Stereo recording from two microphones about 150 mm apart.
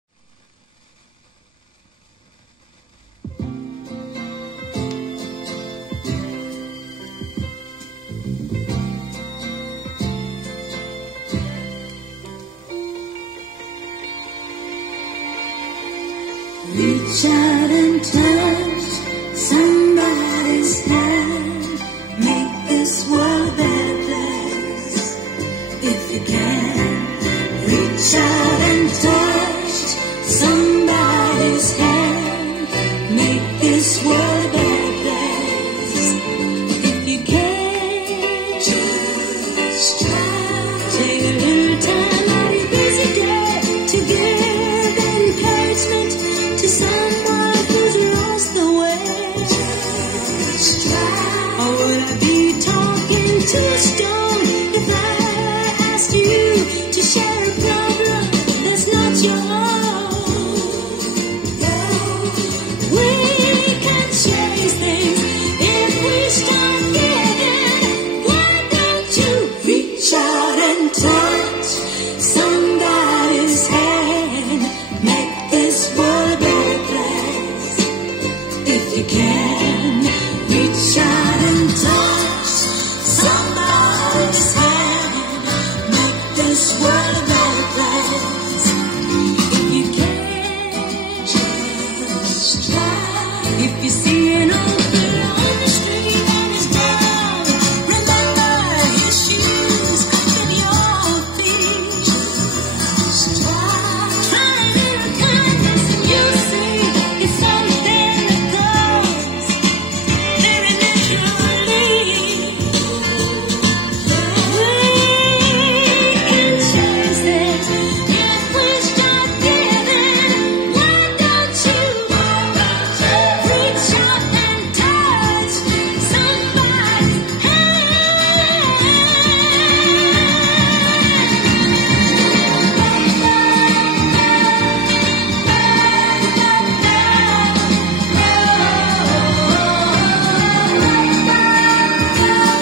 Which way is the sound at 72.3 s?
30° left (ahead or behind).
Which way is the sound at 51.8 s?
25° left (ahead or behind).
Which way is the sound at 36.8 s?
30° left (ahead or behind).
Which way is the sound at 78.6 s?
30° left (ahead or behind).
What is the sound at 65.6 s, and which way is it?
Music, 30° left (ahead or behind).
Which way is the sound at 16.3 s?
25° left (ahead or behind).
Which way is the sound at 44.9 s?
25° left (ahead or behind).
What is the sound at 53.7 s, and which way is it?
Music, 20° left (ahead or behind).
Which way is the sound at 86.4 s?
30° left (ahead or behind).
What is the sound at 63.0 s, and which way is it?
Music, 30° left (ahead or behind).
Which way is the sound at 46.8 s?
25° left (ahead or behind).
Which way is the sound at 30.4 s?
30° left (ahead or behind).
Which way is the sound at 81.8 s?
30° left (ahead or behind).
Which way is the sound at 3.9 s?
30° left (ahead or behind).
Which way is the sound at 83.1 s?
30° left (ahead or behind).